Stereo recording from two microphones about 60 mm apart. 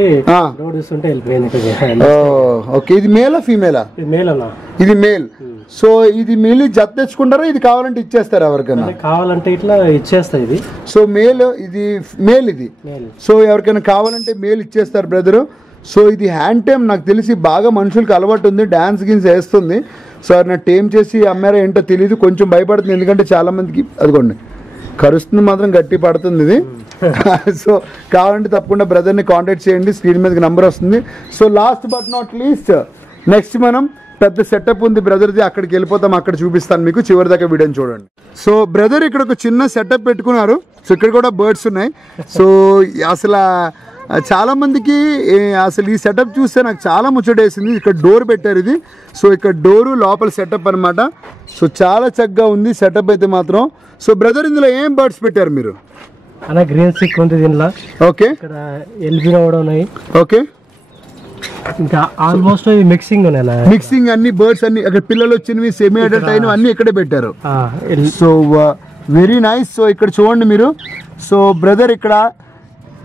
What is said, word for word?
Road చూస్తుంటే వెళ్ళిపోయింది. Okay, ఇది మేలా ఫీమేలా? మేల్ అన్న. ఇది మేల్. సో ఇది మేల్ జత తెచ్చుకుంటారా? ఇది కావాలంటే ఇచ్చేస్తారా ఎవరికైనా? కావాలంటే ఇట్లా ఇచ్చేస్తా ఇది. సో మేల్, ఇది మేల్ ఇది. సో ఎవరికైనా కావాలంటే మేల్ ఇచ్చేస్తారు బ్రదరు. సో ఇది హ్యాండ్ టైమ్ నాకు తెలిసి బాగా మనుషులకు అలవాటు ఉంది, డ్యాన్స్ గిన్స్ వేస్తుంది. సో నా టేమ్ చేసి అమ్మారా ఏంటో తెలియదు, కొంచెం భయపడుతుంది ఎందుకంటే చాలా మందికి అదిగోండి కరుస్తుంది మాత్రం గట్టి పడుతుంది ఇది. సో కావాలంటే తప్పకుండా బ్రదర్ని కాంటాక్ట్ చేయండి, స్క్రీన్ మీదకి నెంబర్ వస్తుంది. So last but not least next మనం పెద్ద సెటప్ ఉంది బ్రదర్ది, అక్కడికి వెళ్ళిపోతాం, అక్కడ చూపిస్తాను మీకు, చివరి దాకా వీడియోని చూడండి. సో బ్రదర్ ఇక్కడ ఒక చిన్న సెటప్ పెట్టుకున్నారు. సో ఇక్కడ కూడా బర్డ్స్ ఉన్నాయి. సో అసలు చాలా మందికి అసలు ఈ సెటప్ చూస్తే నాకు చాలా ముచ్చటేసింది. ఇక్కడ డోర్ పెట్టారు ఇది. సో ఇక్కడ డోరు లోపల సెటప్ అనమాట. సో చాలా చక్కగా ఉంది సెటప్ అయితే మాత్రం. సో బ్రదర్ ఇందులో ఏం బర్డ్స్ పెట్టారు మీరు? అలా గ్రీన్ సిక్ ఉంది దీనిలో. ఓకే, ఇక్కడ ఎల్బినో కూడా ఉన్నాయి. ఓకే, ఇంకా ఆల్మోస్ట్ మిక్సింగ్ ఉన్నాయి, మిక్సింగ్ అన్ని బర్డ్స్ అన్ని అక్కడ పిల్లలు వచ్చినవి సెమీ అడల్ట్ అయినవి అన్ని ఇక్కడే పెట్టారు. So very nice. సో ఇక్కడ చూడండి మీరు. సో బ్రదర్ ఇక్కడ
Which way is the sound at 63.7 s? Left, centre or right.
Centre.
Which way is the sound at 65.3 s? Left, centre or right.
Centre.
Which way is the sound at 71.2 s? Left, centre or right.
Left.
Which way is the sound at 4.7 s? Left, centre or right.
Centre.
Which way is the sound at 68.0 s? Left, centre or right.
Left.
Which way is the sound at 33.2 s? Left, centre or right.
Left.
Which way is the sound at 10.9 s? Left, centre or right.
Centre.